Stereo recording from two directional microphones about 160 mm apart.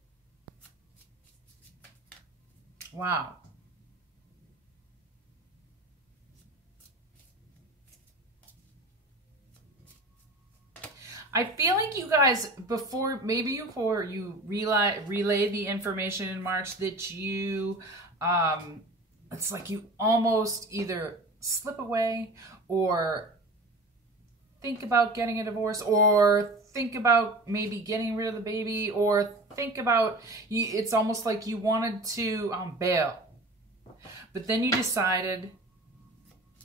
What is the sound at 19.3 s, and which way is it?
Speech, 15° right (ahead or behind).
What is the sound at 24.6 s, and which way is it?
Speech, 20° right (ahead or behind).